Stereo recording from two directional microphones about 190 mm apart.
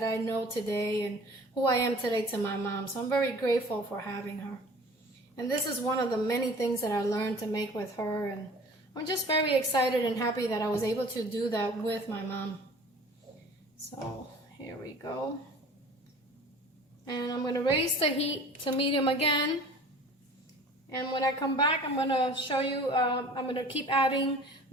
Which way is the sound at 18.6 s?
25° left (ahead or behind).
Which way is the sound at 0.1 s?
15° left (ahead or behind).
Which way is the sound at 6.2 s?
15° left (ahead or behind).